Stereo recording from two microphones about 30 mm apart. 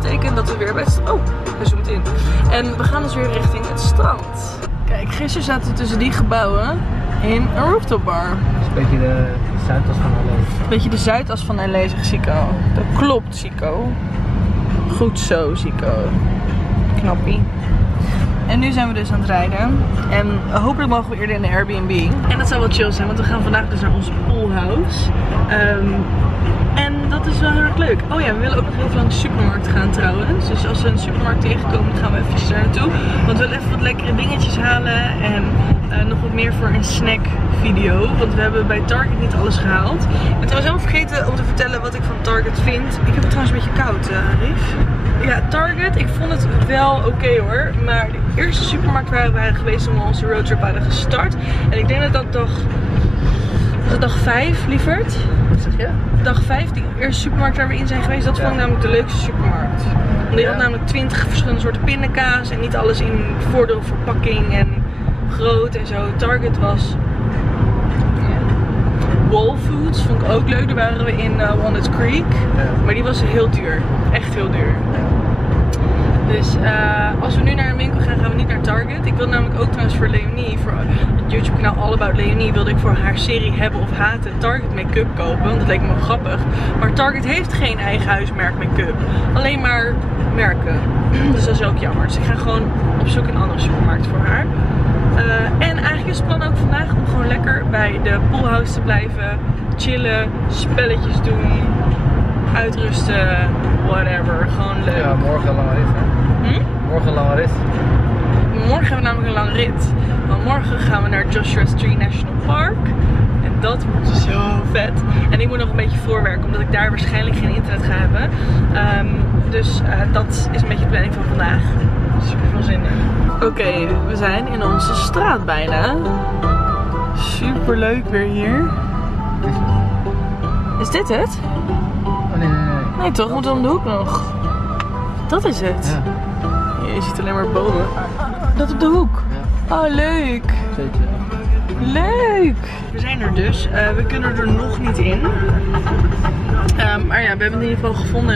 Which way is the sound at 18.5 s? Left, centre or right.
Centre.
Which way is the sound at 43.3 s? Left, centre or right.
Centre.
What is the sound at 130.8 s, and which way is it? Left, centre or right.
Speech, centre.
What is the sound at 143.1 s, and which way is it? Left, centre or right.
Speech, centre.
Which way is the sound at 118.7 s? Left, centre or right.
Centre.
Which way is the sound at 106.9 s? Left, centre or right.
Left.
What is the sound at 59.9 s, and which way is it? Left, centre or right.
Vehicle, centre.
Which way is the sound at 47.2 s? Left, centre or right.
Right.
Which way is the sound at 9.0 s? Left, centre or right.
Centre.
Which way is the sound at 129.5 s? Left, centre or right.
Right.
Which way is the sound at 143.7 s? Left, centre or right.
Centre.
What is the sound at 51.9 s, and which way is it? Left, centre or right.
Speech, centre.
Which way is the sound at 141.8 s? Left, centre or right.
Centre.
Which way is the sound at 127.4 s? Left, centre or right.
Centre.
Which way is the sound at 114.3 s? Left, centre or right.
Centre.